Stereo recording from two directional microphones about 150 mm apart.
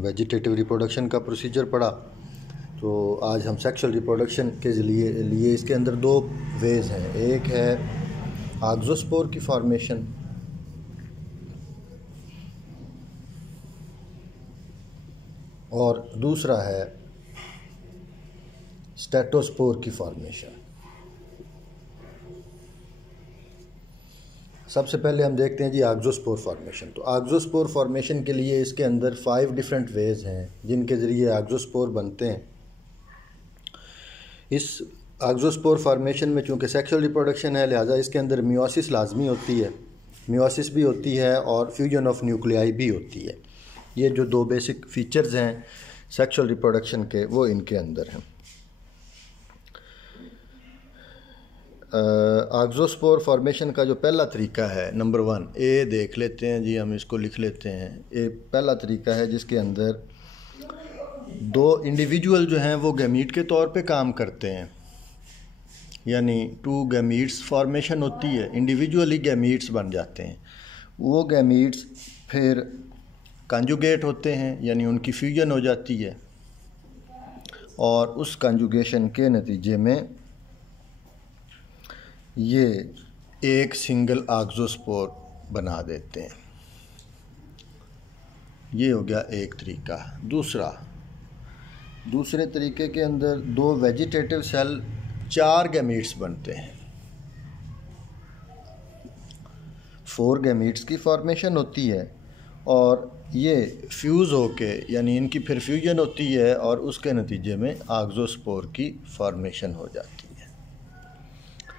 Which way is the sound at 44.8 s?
Centre (ahead or behind).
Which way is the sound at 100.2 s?
20° left (ahead or behind).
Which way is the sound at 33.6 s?
10° right (ahead or behind).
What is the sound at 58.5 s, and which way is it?
A man's voice, 25° left (ahead or behind).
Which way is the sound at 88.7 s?
5° left (ahead or behind).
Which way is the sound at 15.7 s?
30° right (ahead or behind).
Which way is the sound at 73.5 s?
5° left (ahead or behind).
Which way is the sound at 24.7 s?
25° right (ahead or behind).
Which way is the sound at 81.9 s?
40° left (ahead or behind).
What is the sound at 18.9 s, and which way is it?
A man's voice, 30° right (ahead or behind).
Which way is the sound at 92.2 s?
30° left (ahead or behind).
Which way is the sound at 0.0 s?
Centre (ahead or behind).